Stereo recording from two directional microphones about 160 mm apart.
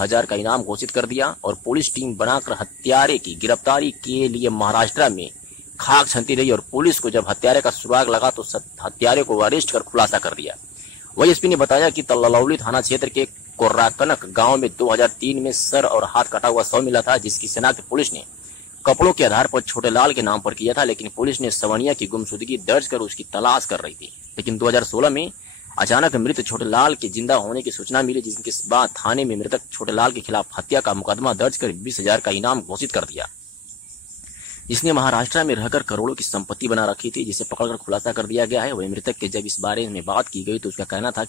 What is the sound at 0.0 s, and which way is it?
Speech, 20° left (ahead or behind).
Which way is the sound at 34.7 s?
20° left (ahead or behind).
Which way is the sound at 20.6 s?
25° left (ahead or behind).